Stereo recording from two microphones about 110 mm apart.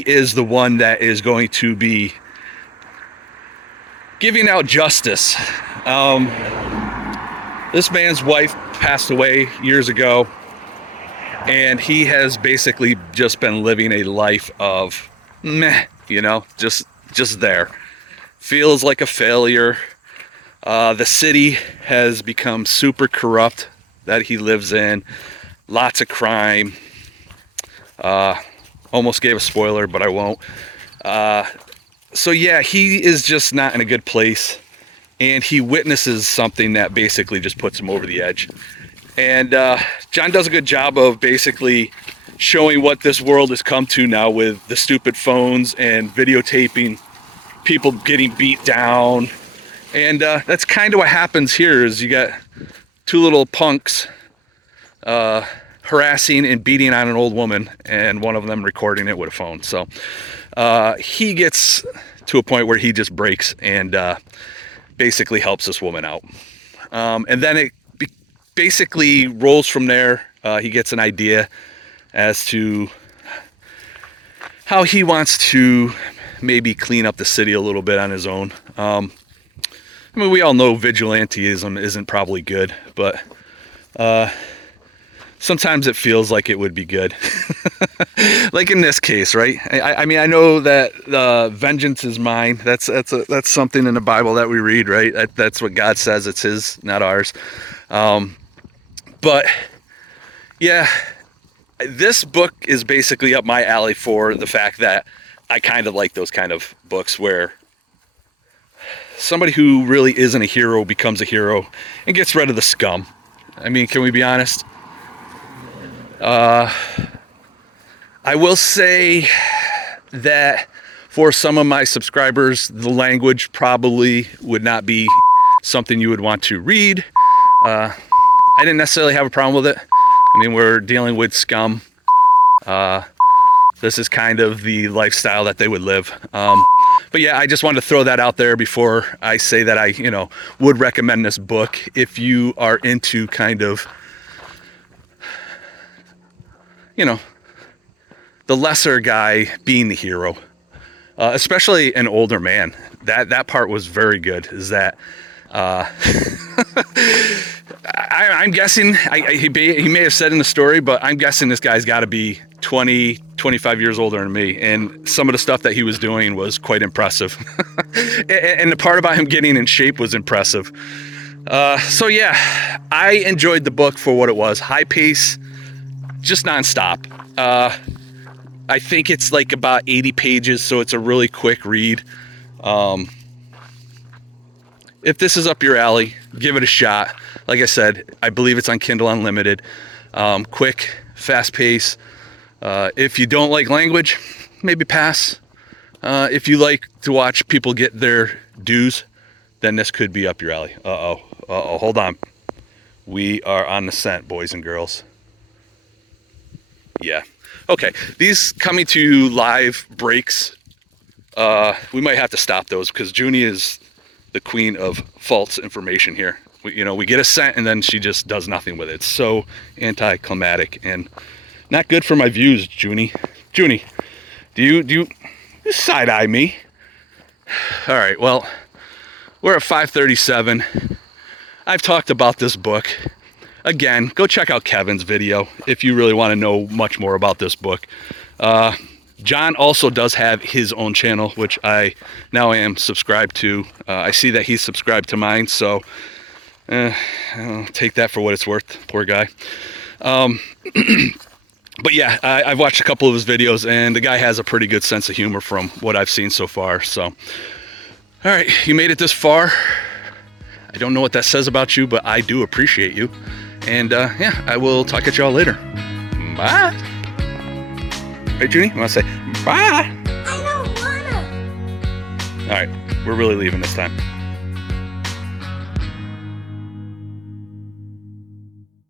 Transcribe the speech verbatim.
is the one that is going to be giving out justice. Um, this man's wife passed away years ago, and he has basically just been living a life of meh, you know, just just there. Feels like a failure. Uh, the city has become super corrupt that he lives in. Lots of crime. Uh, almost gave a spoiler, but I won't. Uh, so yeah, he is just not in a good place, and he witnesses something that basically just puts him over the edge. And uh, John does a good job of basically showing what this world has come to now with the stupid phones and videotaping people getting beat down. And uh, that's kind of what happens here is you got two little punks uh, harassing and beating on an old woman, and one of them recording it with a phone. So uh, he gets to a point where he just breaks and uh, basically helps this woman out. Um, and then it be- basically rolls from there. Uh, he gets an idea as to how he wants to maybe clean up the city a little bit on his own. Um, I mean, we all know vigilantism isn't probably good, but uh, sometimes it feels like it would be good. Like in this case, right? I, I mean, I know that uh, vengeance is mine. That's that's a, that's something in the Bible that we read, right? That, that's what God says. It's His, not ours. Um, but yeah, this book is basically up my alley for the fact that I kind of like those kind of books where somebody who really isn't a hero becomes a hero and gets rid of the scum. I mean, can we be honest? Uh, I will say that for some of my subscribers, the language probably would not be something you would want to read. Uh, I didn't necessarily have a problem with it. I mean, we're dealing with scum. Uh, this is kind of the lifestyle that they would live. Um, but yeah, I just wanted to throw that out there before I say that I, you know, would recommend this book if you are into kind of, you know, the lesser guy being the hero, uh, especially an older man. That that part was very good. Is that uh, I, I'm guessing I, I, he he may have said in the story, but I'm guessing this guy's got to be twenty, twenty-five years older than me, and some of the stuff that he was doing was quite impressive. And the part about him getting in shape was impressive. Uh, so yeah, I enjoyed the book for what it was. High pace, just nonstop. Uh, I think it's like about eighty pages, so it's a really quick read. Um, if this is up your alley, give it a shot. Like I said, I believe it's on Kindle Unlimited. Um, quick, fast pace. Uh, if you don't like language, maybe pass. Uh, if you like to watch people get their dues, then this could be up your alley. Uh-oh. Uh-oh. Hold on. We are on the scent, boys and girls. Yeah. Okay. These coming to live breaks, uh, we might have to stop those because Junie is the queen of false information here. We, you know, we get a scent and then she just does nothing with it. It's so anticlimactic and not good for my views, Junie. Junie, do you do you, you side eye me? All right. Well, we're at five thirty-seven. I've talked about this book. Again, go check out Kevin's video if you really want to know much more about this book. Uh, John also does have his own channel, which I now am subscribed to. Uh, I see that he's subscribed to mine, so eh, I'll take that for what it's worth. Poor guy. Um, but yeah, I, I've watched a couple of his videos, and the guy has a pretty good sense of humor from what I've seen so far. So, all right, you made it this far. I don't know what that says about you, but I do appreciate you. And uh, yeah, I will talk at y'all later. Bye. Hey, Junie, you want to say bye? I don't wanna. All right, we're really leaving this time.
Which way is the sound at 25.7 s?
50° left (ahead or behind).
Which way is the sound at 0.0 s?
60° left (ahead or behind).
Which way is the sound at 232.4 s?
60° left (ahead or behind).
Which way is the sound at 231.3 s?
65° left (ahead or behind).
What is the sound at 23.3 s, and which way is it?
Speech, 45° left (ahead or behind).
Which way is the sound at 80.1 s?
55° left (ahead or behind).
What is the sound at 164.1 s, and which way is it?
A man's voice, 40° left (ahead or behind).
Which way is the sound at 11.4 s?
45° left (ahead or behind).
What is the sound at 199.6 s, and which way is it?
Speech, 65° left (ahead or behind).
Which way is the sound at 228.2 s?
45° left (ahead or behind).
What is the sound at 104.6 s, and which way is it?
Speech, 45° left (ahead or behind).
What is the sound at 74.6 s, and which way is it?
Speech, 50° left (ahead or behind).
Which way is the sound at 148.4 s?
35° left (ahead or behind).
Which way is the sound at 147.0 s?
45° left (ahead or behind).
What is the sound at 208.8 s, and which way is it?
Speech, 50° left (ahead or behind).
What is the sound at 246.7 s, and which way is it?
Speech, 55° left (ahead or behind).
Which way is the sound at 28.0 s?
50° left (ahead or behind).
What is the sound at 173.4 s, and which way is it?
A man's voice, 30° left (ahead or behind).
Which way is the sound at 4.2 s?
55° left (ahead or behind).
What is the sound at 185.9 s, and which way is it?
Speech, 65° left (ahead or behind).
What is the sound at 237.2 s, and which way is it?
Speech, 85° left.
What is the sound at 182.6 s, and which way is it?
Speech, 80° left.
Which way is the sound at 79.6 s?
65° left (ahead or behind).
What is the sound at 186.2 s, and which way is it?
Speech, 50° left (ahead or behind).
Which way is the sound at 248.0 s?
80° left.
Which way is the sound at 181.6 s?
40° left (ahead or behind).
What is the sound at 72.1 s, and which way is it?
Speech, 65° left (ahead or behind).